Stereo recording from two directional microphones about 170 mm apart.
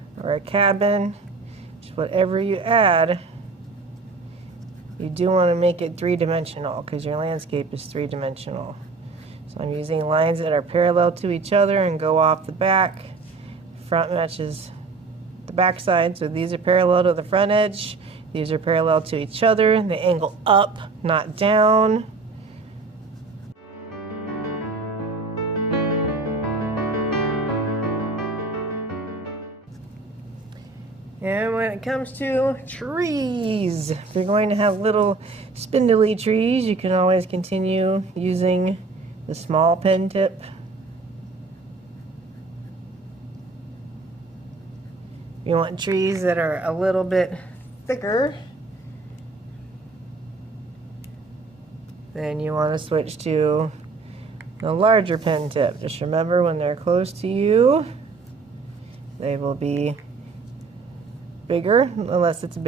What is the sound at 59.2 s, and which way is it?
Speech, 35° right (ahead or behind).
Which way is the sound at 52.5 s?
25° right (ahead or behind).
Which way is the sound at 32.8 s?
20° right (ahead or behind).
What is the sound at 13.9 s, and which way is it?
Speech, 35° right (ahead or behind).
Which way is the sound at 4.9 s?
35° right (ahead or behind).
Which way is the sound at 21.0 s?
35° right (ahead or behind).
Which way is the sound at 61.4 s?
35° right (ahead or behind).